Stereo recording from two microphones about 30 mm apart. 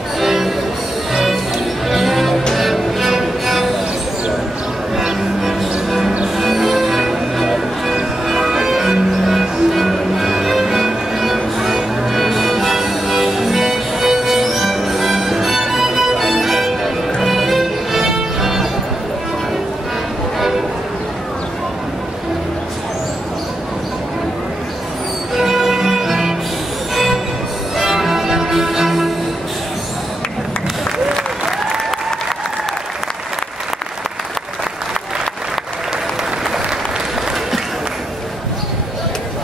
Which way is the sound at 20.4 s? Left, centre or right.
Centre.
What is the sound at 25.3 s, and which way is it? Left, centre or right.
Music, centre.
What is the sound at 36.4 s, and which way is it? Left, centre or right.
Applause, centre.